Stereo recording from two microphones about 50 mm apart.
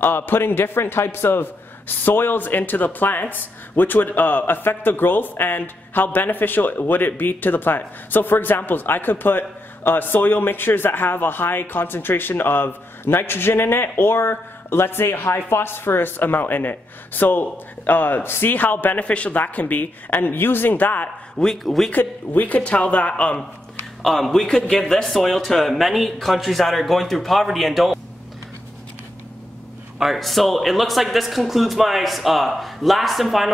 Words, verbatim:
uh, putting different types of soils into the plants, which would uh, affect the growth, and how beneficial would it be to the plant. So for example, I could put uh, soil mixtures that have a high concentration of nitrogen in it, or let's say a high phosphorus amount in it. So uh, see how beneficial that can be, and using that we, we, could, we could tell that um, um, we could give this soil to many countries that are going through poverty and don't. Alright, so it looks like this concludes my uh, last and final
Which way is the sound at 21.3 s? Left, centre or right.
Centre.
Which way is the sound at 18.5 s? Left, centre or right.
Left.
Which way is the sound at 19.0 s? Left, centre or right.
Left.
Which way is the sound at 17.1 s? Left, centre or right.
Left.